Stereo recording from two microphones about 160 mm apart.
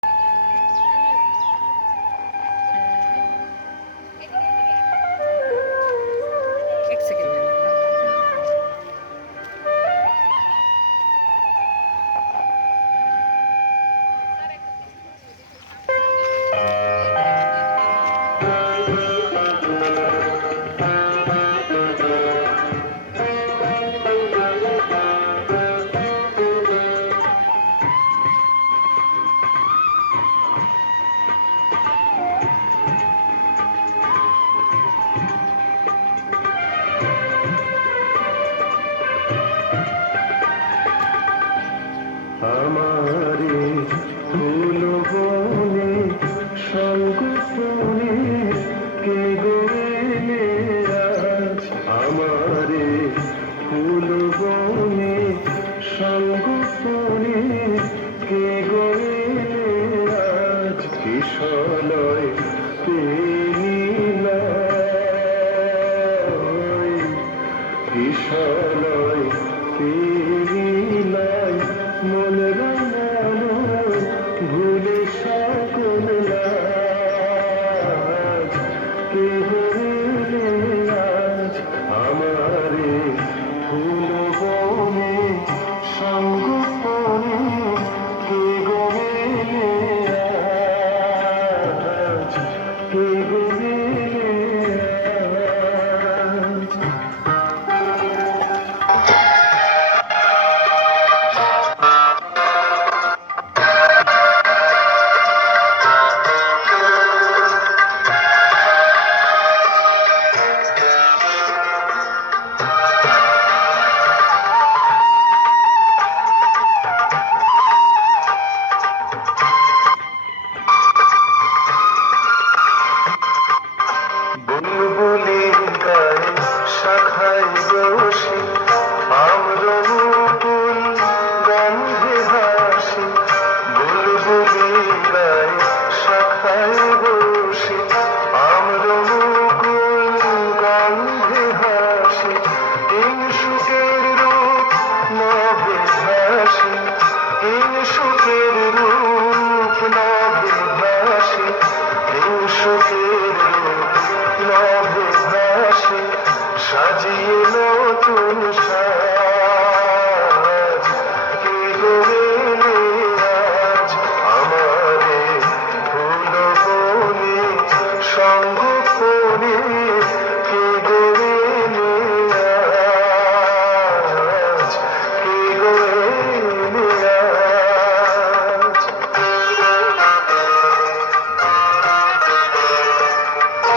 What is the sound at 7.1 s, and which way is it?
Music, 75° left (ahead or behind).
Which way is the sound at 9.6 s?
65° left (ahead or behind).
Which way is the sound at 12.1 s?
65° left (ahead or behind).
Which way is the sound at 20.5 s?
55° left (ahead or behind).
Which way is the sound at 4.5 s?
65° left (ahead or behind).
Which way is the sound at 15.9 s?
60° left (ahead or behind).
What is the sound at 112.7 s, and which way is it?
Music, 10° left (ahead or behind).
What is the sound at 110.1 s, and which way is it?
Music, 50° right (ahead or behind).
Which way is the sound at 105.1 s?
5° left (ahead or behind).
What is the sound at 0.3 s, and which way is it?
Music, 65° left (ahead or behind).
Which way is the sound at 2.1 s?
65° left (ahead or behind).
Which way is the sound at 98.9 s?
60° left (ahead or behind).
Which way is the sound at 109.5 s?
25° right (ahead or behind).